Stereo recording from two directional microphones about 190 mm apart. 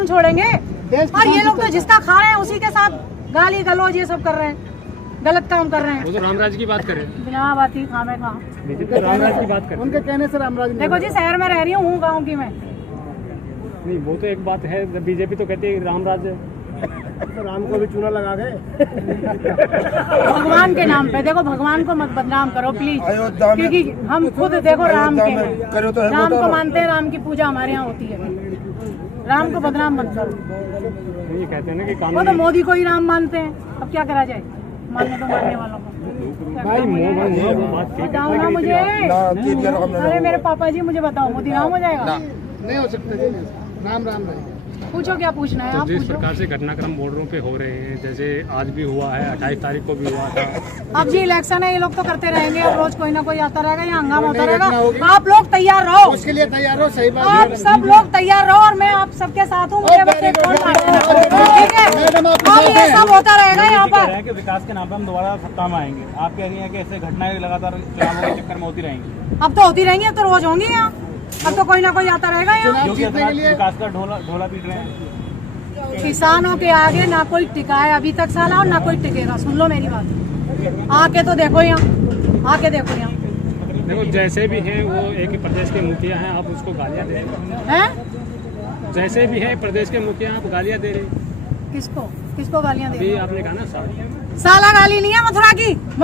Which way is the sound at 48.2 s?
70° right (ahead or behind).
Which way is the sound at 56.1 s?
35° right (ahead or behind).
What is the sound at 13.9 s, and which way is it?
Speech, 50° right (ahead or behind).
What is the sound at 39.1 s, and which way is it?
Speech, 20° left (ahead or behind).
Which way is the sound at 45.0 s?
15° right (ahead or behind).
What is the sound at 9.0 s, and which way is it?
Speech, 50° right (ahead or behind).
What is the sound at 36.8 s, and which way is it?
Speech, 50° right (ahead or behind).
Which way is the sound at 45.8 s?
60° right (ahead or behind).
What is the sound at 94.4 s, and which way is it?
A woman's voice, 5° right (ahead or behind).